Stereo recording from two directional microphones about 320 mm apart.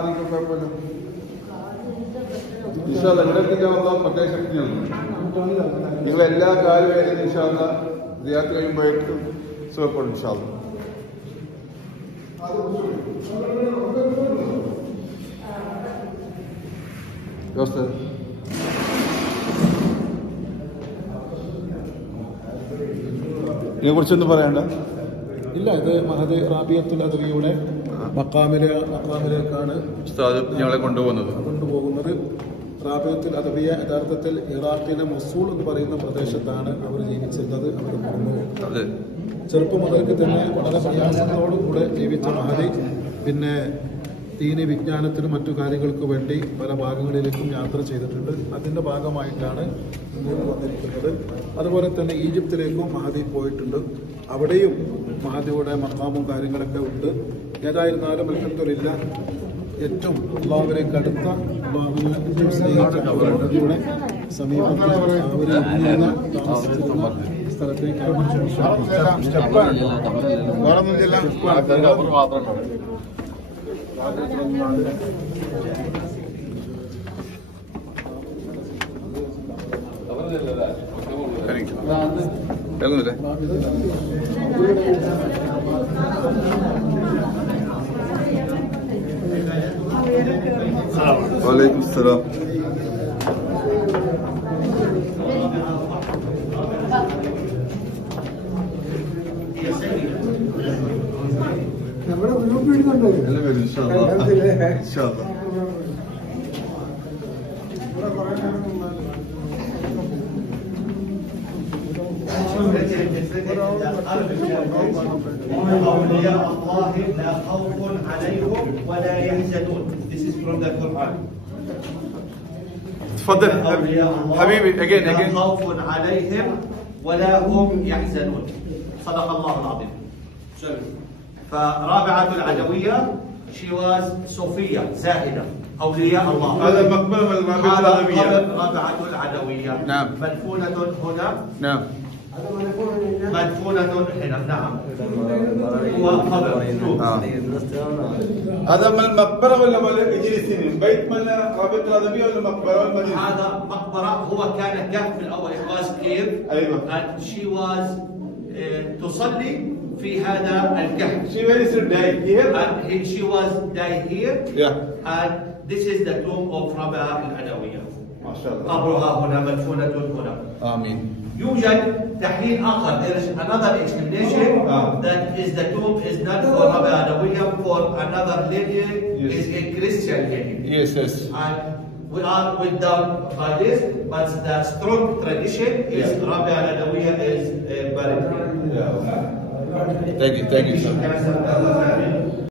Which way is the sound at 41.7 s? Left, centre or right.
Centre.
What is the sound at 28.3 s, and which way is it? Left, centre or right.
A man's voice, left.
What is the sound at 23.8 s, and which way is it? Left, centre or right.
A man's voice, centre.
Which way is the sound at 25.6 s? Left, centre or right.
Centre.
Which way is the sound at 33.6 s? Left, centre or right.
Centre.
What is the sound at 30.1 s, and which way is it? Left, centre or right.
A man's voice, centre.